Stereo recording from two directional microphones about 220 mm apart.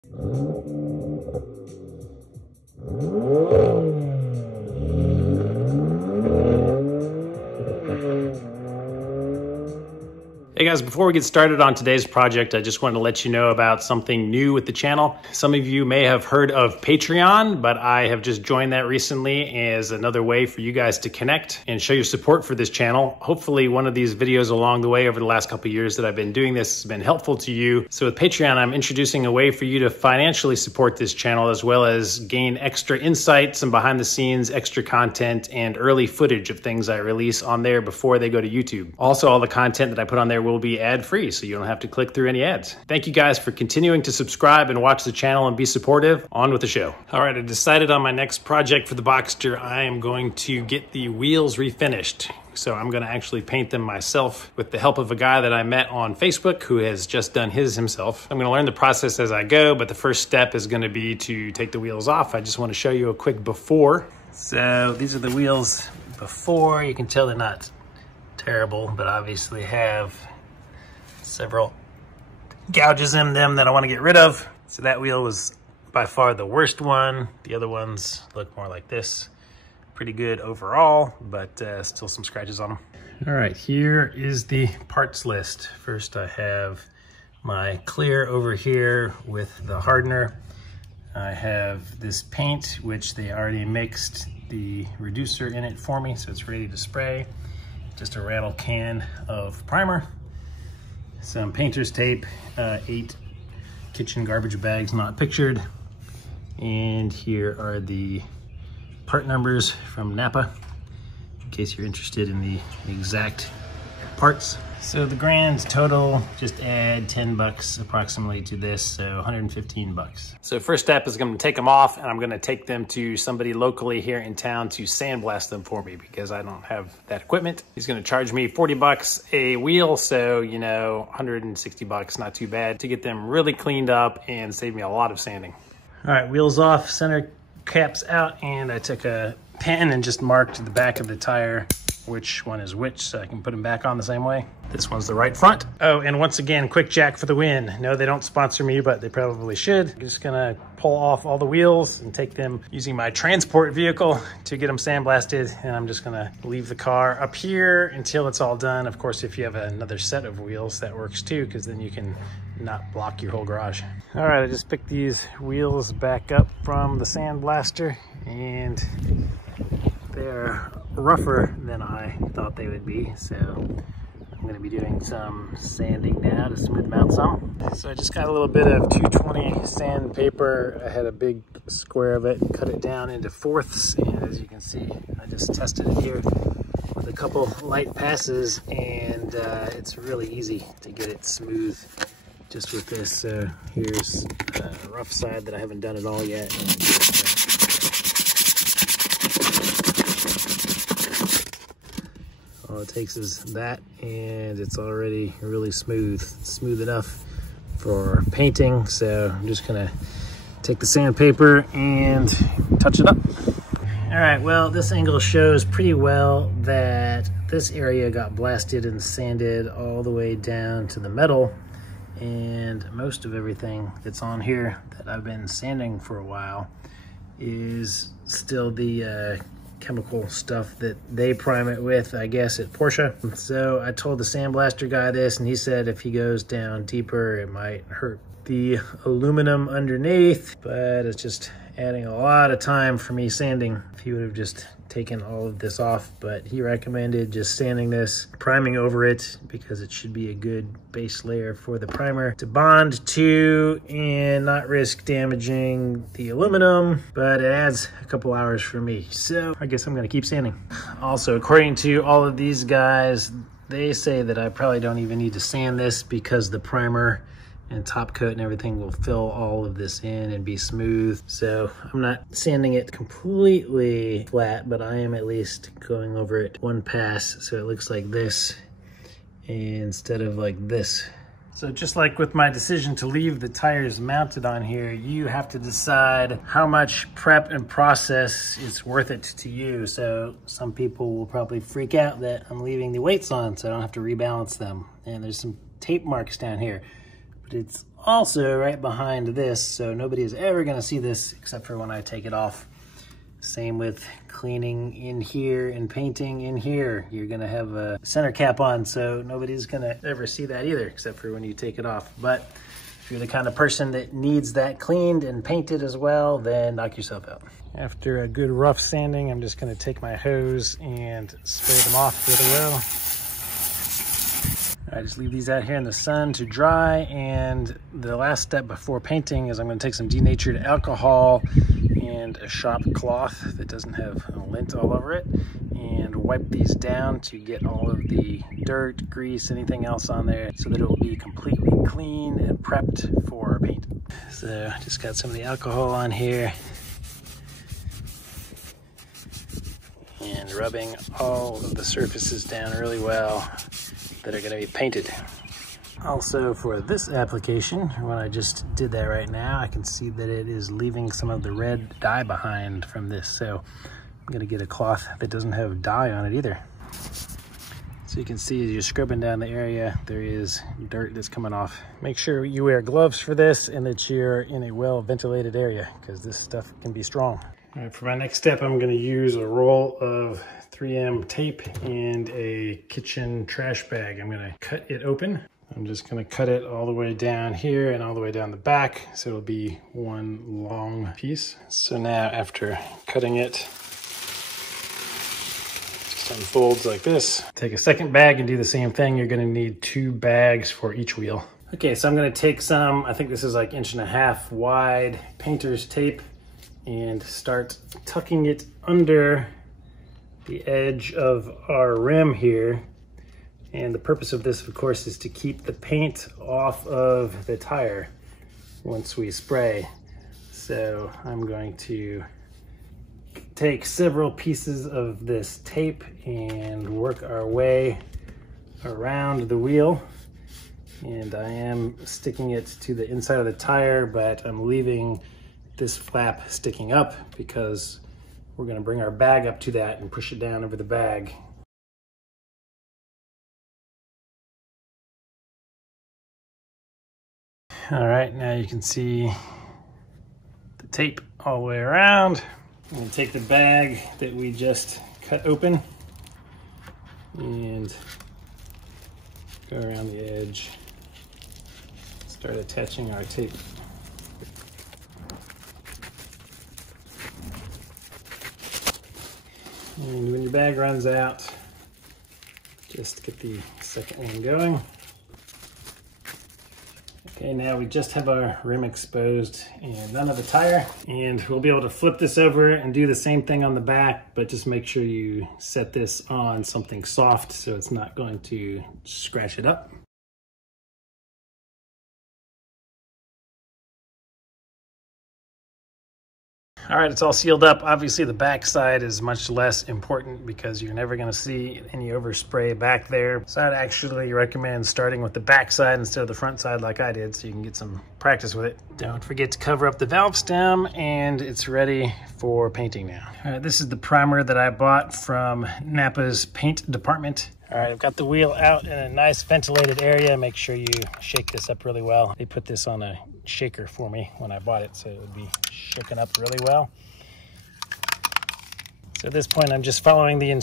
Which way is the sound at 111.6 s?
20° left (ahead or behind).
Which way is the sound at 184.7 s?
5° right (ahead or behind).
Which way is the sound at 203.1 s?
Centre (ahead or behind).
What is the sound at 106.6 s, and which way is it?
Speech, 20° left (ahead or behind).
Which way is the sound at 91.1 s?
15° left (ahead or behind).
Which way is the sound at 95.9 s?
20° left (ahead or behind).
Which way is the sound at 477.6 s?
30° right (ahead or behind).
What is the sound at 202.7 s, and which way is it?
Speech, 20° right (ahead or behind).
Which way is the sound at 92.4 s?
15° left (ahead or behind).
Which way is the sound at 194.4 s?
5° right (ahead or behind).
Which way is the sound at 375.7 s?
10° right (ahead or behind).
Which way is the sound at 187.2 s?
15° right (ahead or behind).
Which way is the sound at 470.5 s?
30° right (ahead or behind).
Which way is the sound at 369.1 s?
Centre (ahead or behind).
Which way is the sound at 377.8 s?
5° left (ahead or behind).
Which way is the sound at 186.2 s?
15° left (ahead or behind).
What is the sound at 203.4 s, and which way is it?
Speech, 15° right (ahead or behind).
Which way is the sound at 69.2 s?
5° left (ahead or behind).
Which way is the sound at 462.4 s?
25° right (ahead or behind).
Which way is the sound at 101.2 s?
15° left (ahead or behind).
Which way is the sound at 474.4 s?
25° right (ahead or behind).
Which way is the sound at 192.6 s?
5° right (ahead or behind).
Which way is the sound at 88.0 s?
15° left (ahead or behind).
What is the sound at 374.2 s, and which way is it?
Speech, 20° left (ahead or behind).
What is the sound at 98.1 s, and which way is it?
Speech, 10° left (ahead or behind).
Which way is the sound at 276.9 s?
5° left (ahead or behind).